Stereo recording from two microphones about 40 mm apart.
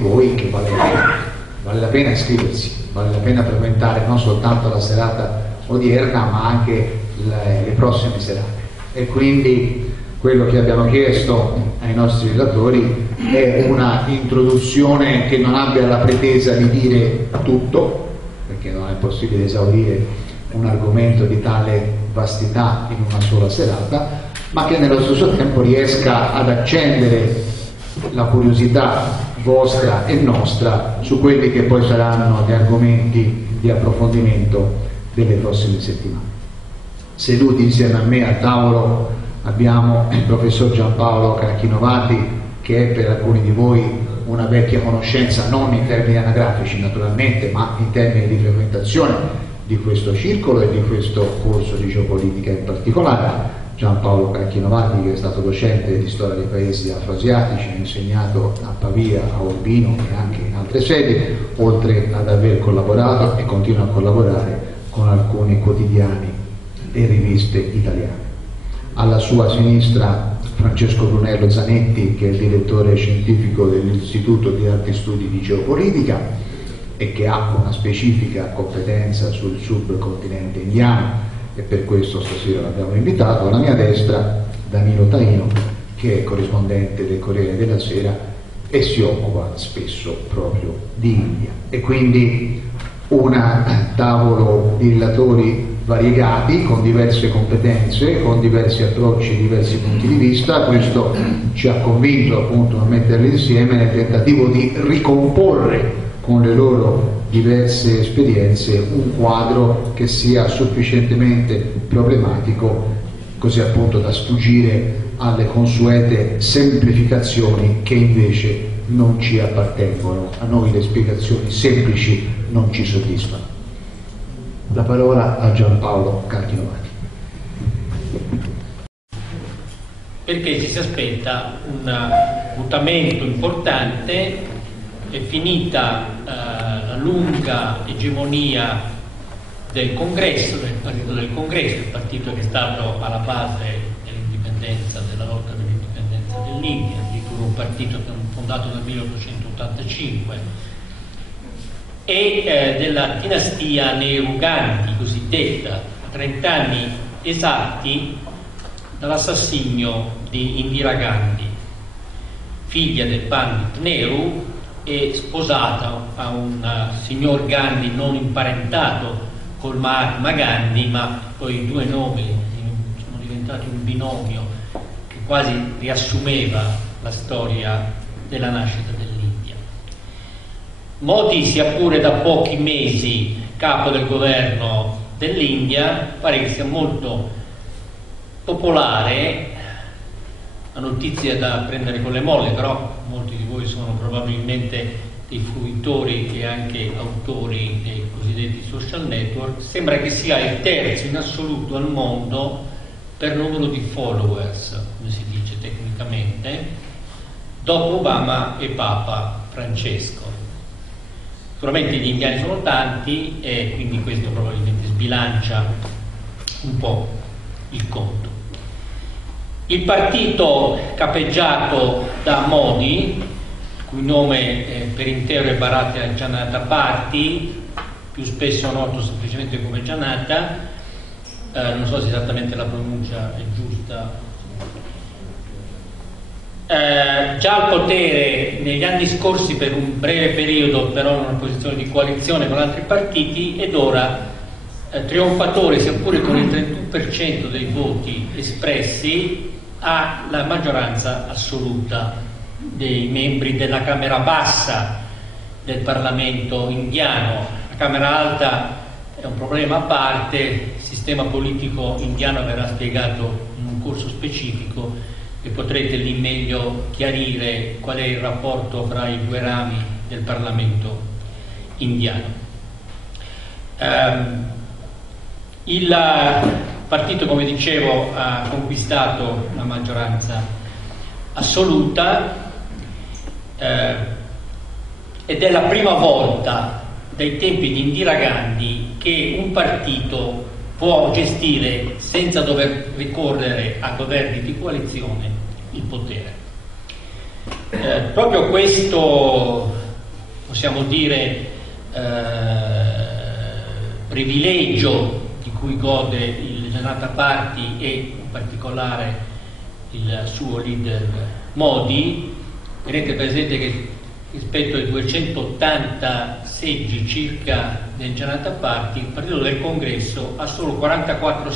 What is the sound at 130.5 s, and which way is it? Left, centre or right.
A man's voice, right.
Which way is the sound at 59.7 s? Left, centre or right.
Centre.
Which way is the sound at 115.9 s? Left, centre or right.
Right.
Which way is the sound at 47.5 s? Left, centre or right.
Centre.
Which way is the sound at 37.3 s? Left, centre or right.
Right.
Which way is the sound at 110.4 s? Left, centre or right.
Right.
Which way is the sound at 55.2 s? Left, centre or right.
Centre.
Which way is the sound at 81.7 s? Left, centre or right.
Centre.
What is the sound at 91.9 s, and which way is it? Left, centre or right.
A man's voice, centre.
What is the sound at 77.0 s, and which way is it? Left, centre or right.
A man's voice, centre.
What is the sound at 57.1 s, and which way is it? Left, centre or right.
A man's voice, centre.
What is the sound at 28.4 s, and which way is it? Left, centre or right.
A man's voice, centre.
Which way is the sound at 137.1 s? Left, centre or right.
Left.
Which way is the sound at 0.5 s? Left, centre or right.
Right.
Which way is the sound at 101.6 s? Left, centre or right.
Centre.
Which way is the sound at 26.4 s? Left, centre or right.
Right.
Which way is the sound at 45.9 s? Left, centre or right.
Centre.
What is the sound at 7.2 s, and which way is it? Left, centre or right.
A man's voice, centre.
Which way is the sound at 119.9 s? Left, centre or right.
Right.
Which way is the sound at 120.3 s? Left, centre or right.
Centre.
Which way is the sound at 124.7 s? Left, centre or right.
Centre.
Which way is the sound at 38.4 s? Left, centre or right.
Centre.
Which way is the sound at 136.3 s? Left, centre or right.
Centre.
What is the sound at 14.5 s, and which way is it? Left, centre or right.
A man's voice, right.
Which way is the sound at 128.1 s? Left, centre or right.
Centre.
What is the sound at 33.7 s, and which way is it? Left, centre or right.
A man's voice, centre.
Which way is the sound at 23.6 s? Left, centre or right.
Centre.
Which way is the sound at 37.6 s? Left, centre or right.
Right.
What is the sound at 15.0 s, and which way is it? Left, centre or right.
A man's voice, centre.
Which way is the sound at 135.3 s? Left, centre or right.
Left.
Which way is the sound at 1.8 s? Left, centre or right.
Centre.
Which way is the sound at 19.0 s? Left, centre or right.
Centre.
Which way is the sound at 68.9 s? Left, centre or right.
Centre.